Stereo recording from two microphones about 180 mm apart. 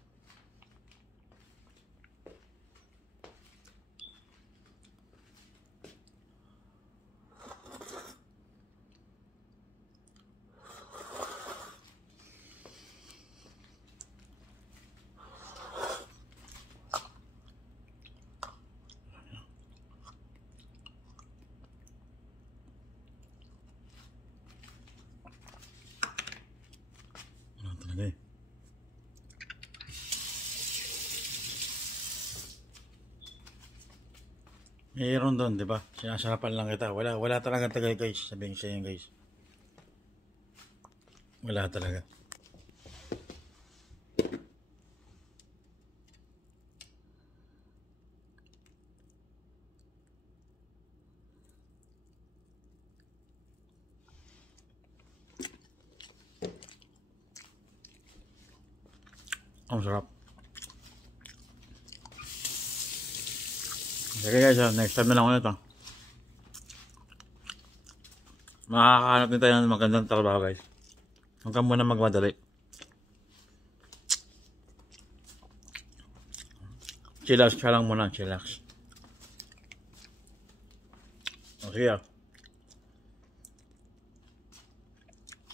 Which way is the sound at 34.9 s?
5° right (ahead or behind).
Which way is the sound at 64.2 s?
5° left (ahead or behind).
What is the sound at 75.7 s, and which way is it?
Biting, 5° right (ahead or behind).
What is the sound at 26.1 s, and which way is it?
Computer keyboard, 70° right (ahead or behind).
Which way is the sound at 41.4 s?
5° right (ahead or behind).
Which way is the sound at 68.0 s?
10° left (ahead or behind).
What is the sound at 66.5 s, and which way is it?
Biting, centre (ahead or behind).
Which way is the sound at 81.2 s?
5° right (ahead or behind).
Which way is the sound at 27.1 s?
5° right (ahead or behind).